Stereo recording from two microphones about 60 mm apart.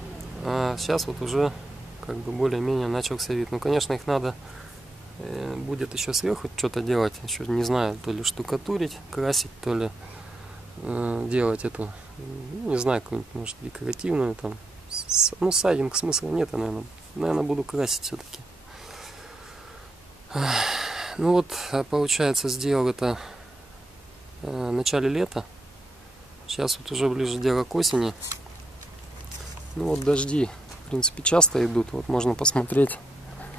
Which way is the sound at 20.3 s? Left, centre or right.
Centre.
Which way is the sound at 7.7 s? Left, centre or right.
Centre.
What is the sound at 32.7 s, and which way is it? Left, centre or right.
Speech, left.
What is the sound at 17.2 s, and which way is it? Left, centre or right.
Speech, centre.